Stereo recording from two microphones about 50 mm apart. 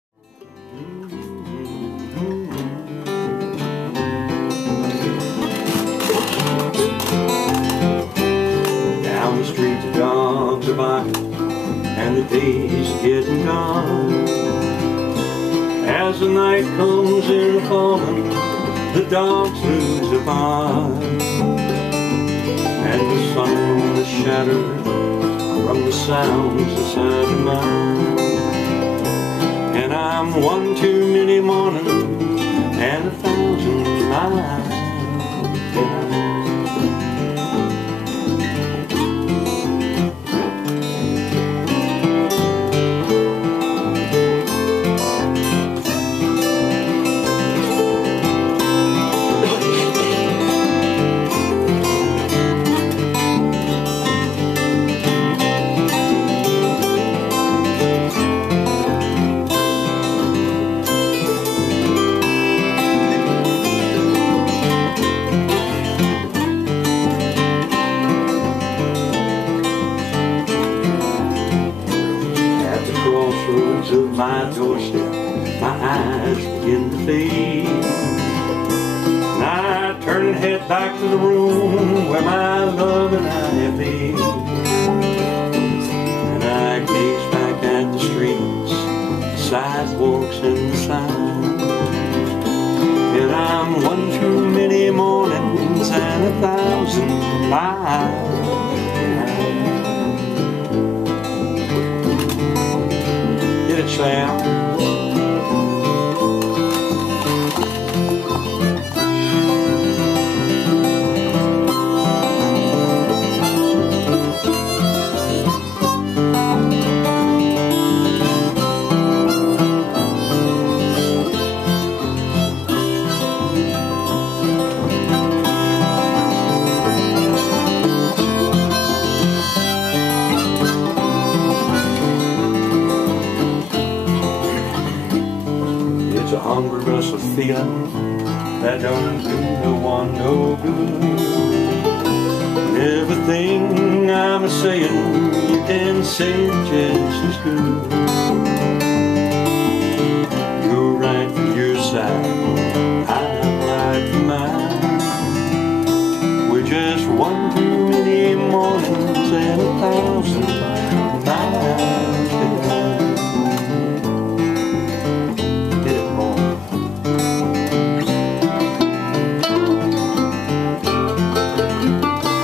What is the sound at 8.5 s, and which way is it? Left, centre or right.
Music, centre.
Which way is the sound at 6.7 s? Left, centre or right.
Centre.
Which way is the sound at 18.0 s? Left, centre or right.
Centre.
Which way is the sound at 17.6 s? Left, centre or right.
Centre.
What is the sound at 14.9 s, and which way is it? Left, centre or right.
Music, centre.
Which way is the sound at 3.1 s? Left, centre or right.
Centre.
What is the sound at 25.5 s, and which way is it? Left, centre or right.
Music, centre.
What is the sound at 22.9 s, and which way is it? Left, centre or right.
Music, centre.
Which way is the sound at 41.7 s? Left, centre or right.
Centre.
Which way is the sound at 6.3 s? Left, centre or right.
Right.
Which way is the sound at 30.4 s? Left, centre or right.
Centre.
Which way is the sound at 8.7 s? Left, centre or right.
Centre.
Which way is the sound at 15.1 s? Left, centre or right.
Centre.